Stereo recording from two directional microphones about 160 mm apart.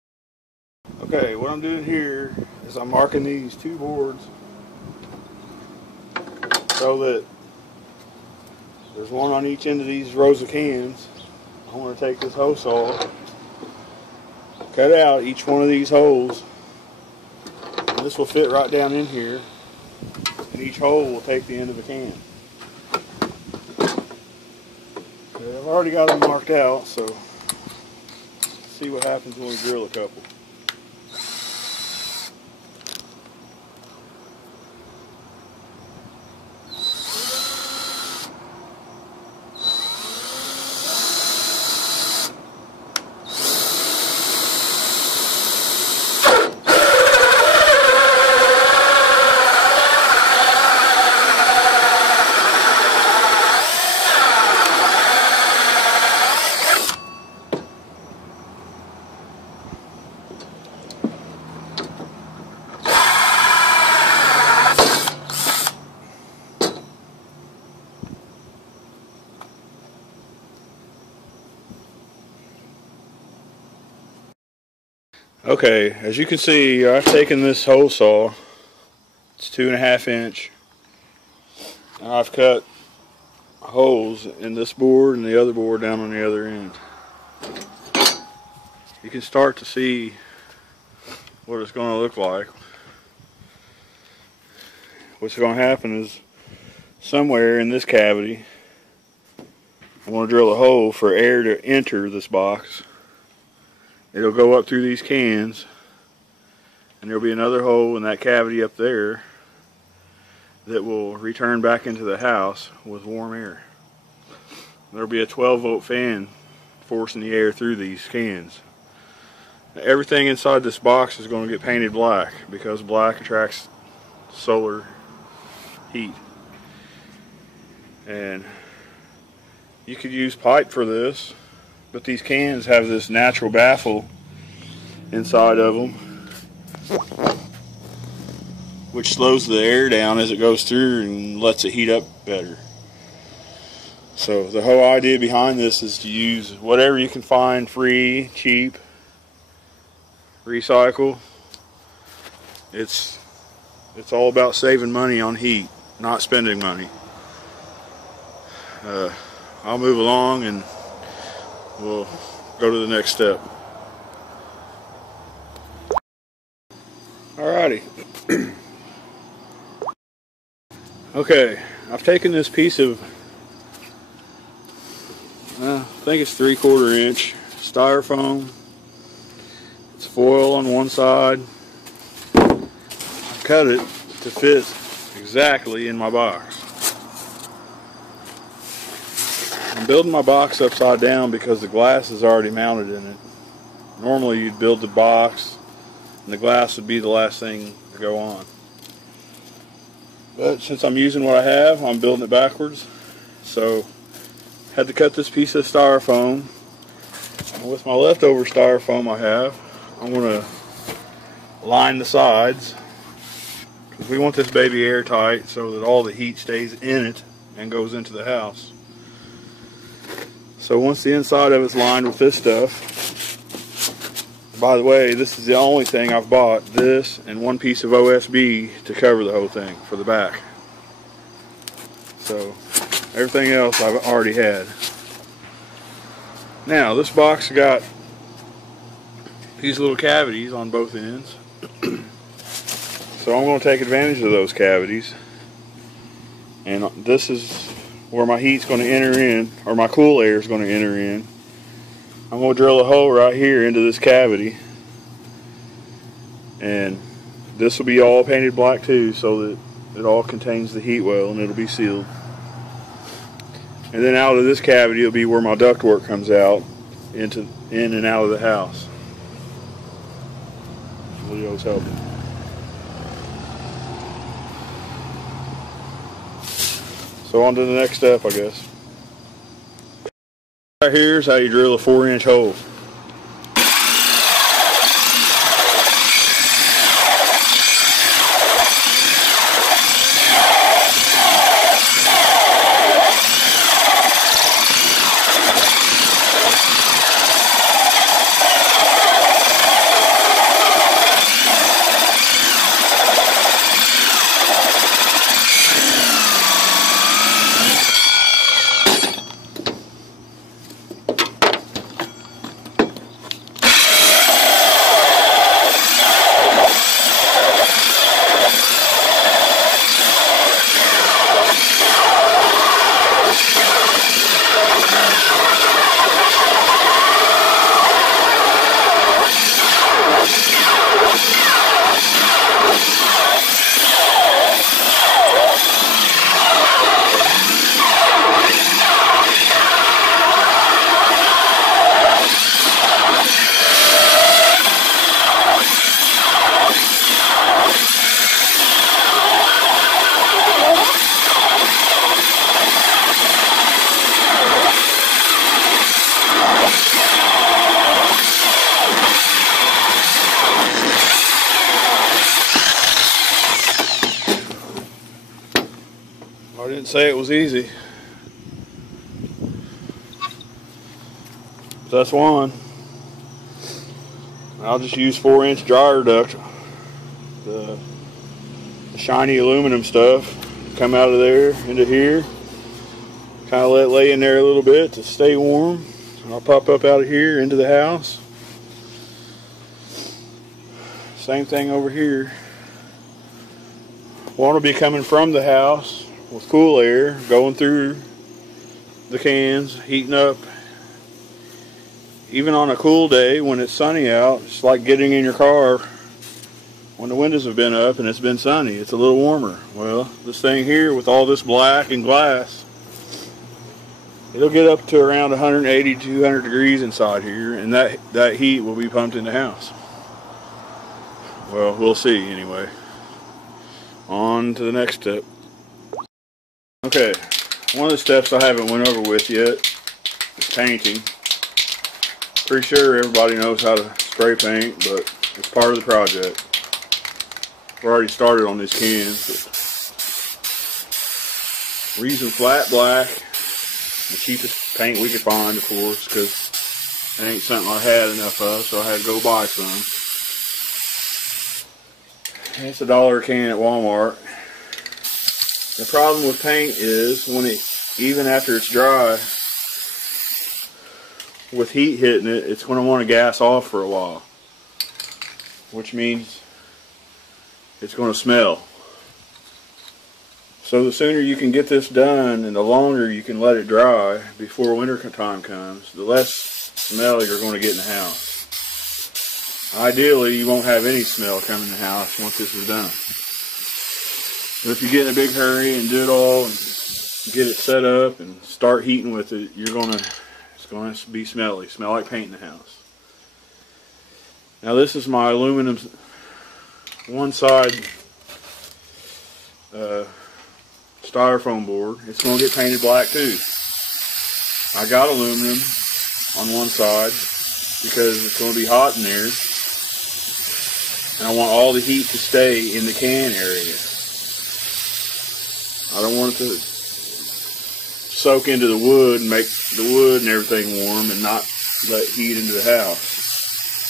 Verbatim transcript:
Okay, what I'm doing here is I'm marking these two boards so that there's one on each end of these rows of cans. I want to take this hole saw, cut out each one of these holes, and this will fit right down in here, and each hole will take the end of the can. Okay, I've already got them marked out, so let's see what happens when we drill a couple. Okay, as you can see, I've taken this hole saw, it's two and a half inch, and I've cut holes in this board and the other board down on the other end. You can start to see what it's going to look like. What's going to happen is somewhere in this cavity, I'm going to drill a hole for air to enter this box. It'll go up through these cans, and there'll be another hole in that cavity up there that will return back into the house with warm air. There'll be a twelve volt fan forcing the air through these cans. Now, everything inside this box is going to get painted black because black attracts solar heat. And you could use pipe for this, but these cans have this natural baffle inside of them, which slows the air down as it goes through and lets it heat up better. So the whole idea behind this is to use whatever you can find free, cheap, recycle. It's it's all about saving money on heat, not spending money. Uh, I'll move along and we'll go to the next step. Alrighty. Okay, I've taken this piece of, uh, I think it's three quarter inch styrofoam. It's foil on one side. I cut it to fit exactly in my box. I'm building my box upside down because the glass is already mounted in it. Normally you'd build the box and the glass would be the last thing to go on. But since I'm using what I have, I'm building it backwards. So I had to cut this piece of styrofoam. And with my leftover styrofoam I have, I'm going to line the sides because we want this baby airtight so that all the heat stays in it and goes into the house. So once the inside of it's lined with this stuff, by the way, this is the only thing I've bought, this and one piece of O S B to cover the whole thing for the back. So everything else I've already had. Now this box got these little cavities on both ends. So I'm going to take advantage of those cavities. And this is where my heat's going to enter in, or my cool air is going to enter in. I'm going to drill a hole right here into this cavity, and this will be all painted black too, so that it all contains the heat well and it'll be sealed. And then out of this cavity will be where my ductwork comes out into in and out of the house. Video's helping. So on to the next step, I guess. Right here's how you drill a four inch hole. I didn't say it was easy. That's one. I'll just use four inch dryer duct. The, the shiny aluminum stuff come out of there into here. Kind of let it lay in there a little bit to stay warm. I'll pop up out of here into the house. Same thing over here. One will be coming from the house with cool air going through the cans, heating up. Even on a cool day when it's sunny out, it's like getting in your car when the windows have been up and it's been sunny. It's a little warmer. Well, this thing here with all this black and glass, it'll get up to around one hundred eighty, two hundred degrees inside here, and that, that heat will be pumped in the house. Well, we'll see anyway. On to the next step. Okay, one of the steps I haven't went over with yet is painting. Pretty sure everybody knows how to spray paint, but it's part of the project. We're already started on these cans. But we're using flat black, the cheapest paint we could find, of course, because it ain't something I had enough of, so I had to go buy some. It's a dollar a can at Walmart. The problem with paint is when it, even after it's dry, with heat hitting it, it's going to want to gas off for a while, which means it's going to smell. So the sooner you can get this done and the longer you can let it dry before winter time comes, the less smell you're going to get in the house. Ideally, you won't have any smell coming in the house once this is done. But if you get in a big hurry and do it all and get it set up and start heating with it, you're going to, it's going to be smelly, smell like paint in the house. Now this is my aluminum one side uh, styrofoam board. It's going to get painted black too. I got aluminum on one side because it's going to be hot in there. And I want all the heat to stay in the can area. I don't want it to soak into the wood and make the wood and everything warm and not let heat into the house.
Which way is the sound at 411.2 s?
40° right (ahead or behind).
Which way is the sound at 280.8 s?
30° right (ahead or behind).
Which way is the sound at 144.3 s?
10° left (ahead or behind).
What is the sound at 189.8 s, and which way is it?
Speech, 35° right (ahead or behind).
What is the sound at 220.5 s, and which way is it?
Speech, 20° right (ahead or behind).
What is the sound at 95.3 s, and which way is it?
Speech, 10° left (ahead or behind).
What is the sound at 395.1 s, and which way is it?
Speech, 30° right (ahead or behind).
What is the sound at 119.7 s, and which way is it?
Speech, centre (ahead or behind).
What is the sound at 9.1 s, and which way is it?
Speech, 40° left (ahead or behind).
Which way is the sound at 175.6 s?
35° left (ahead or behind).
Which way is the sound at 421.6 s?
5° right (ahead or behind).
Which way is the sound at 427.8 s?
10° left (ahead or behind).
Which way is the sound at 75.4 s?
Centre (ahead or behind).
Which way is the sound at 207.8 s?
30° right (ahead or behind).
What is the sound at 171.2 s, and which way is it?
Speech, 5° right (ahead or behind).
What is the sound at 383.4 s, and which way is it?
Speech, 5° right (ahead or behind).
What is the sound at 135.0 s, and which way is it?
Speech, 10° left (ahead or behind).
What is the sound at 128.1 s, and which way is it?
Speech, centre (ahead or behind).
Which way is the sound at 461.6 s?
15° left (ahead or behind).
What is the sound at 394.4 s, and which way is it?
Speech, 15° right (ahead or behind).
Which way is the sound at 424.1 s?
Centre (ahead or behind).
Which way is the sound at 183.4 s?
20° left (ahead or behind).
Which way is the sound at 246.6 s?
10° right (ahead or behind).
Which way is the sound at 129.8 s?
Centre (ahead or behind).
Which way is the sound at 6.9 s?
40° left (ahead or behind).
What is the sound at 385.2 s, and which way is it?
Speech, 30° right (ahead or behind).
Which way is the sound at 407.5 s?
35° right (ahead or behind).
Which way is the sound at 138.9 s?
Centre (ahead or behind).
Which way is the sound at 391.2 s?
15° right (ahead or behind).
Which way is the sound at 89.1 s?
Centre (ahead or behind).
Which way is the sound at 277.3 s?
25° right (ahead or behind).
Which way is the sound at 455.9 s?
20° left (ahead or behind).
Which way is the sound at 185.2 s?
5° left (ahead or behind).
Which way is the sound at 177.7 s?
20° left (ahead or behind).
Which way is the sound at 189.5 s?
15° right (ahead or behind).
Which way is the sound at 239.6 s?
5° right (ahead or behind).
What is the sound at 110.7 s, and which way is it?
Speech, 5° right (ahead or behind).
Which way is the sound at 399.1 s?
10° right (ahead or behind).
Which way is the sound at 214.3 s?
Centre (ahead or behind).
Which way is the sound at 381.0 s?
5° right (ahead or behind).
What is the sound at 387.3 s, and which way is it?
Speech, 25° right (ahead or behind).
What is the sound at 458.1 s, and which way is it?
Speech, 20° left (ahead or behind).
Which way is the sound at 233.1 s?
15° right (ahead or behind).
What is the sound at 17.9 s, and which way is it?
Speech, 40° left (ahead or behind).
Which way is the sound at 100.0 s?
15° left (ahead or behind).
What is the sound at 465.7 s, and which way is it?
Speech, centre (ahead or behind).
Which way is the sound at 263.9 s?
Centre (ahead or behind).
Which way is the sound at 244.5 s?
Centre (ahead or behind).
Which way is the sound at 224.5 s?
20° right (ahead or behind).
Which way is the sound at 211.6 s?
15° right (ahead or behind).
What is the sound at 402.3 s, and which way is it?
Speech, 10° right (ahead or behind).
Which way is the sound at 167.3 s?
10° left (ahead or behind).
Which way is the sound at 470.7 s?
15° left (ahead or behind).